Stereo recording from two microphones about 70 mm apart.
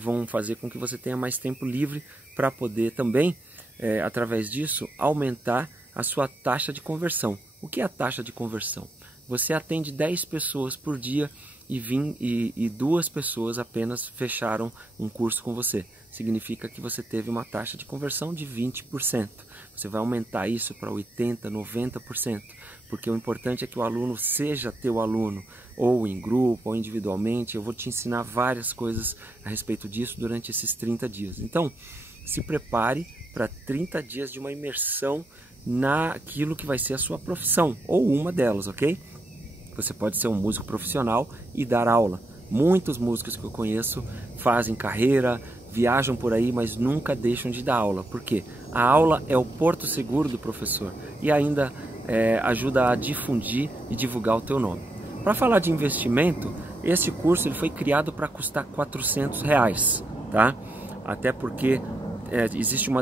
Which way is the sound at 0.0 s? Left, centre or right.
Right.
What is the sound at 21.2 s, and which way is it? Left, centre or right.
Speech, right.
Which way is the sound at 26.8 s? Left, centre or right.
Right.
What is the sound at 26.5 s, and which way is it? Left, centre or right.
Speech, right.